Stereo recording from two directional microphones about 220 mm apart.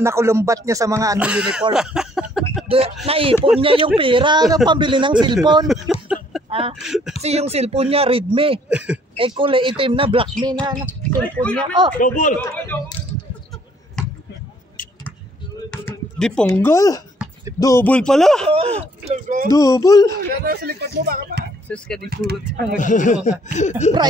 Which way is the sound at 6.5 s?
25° right (ahead or behind).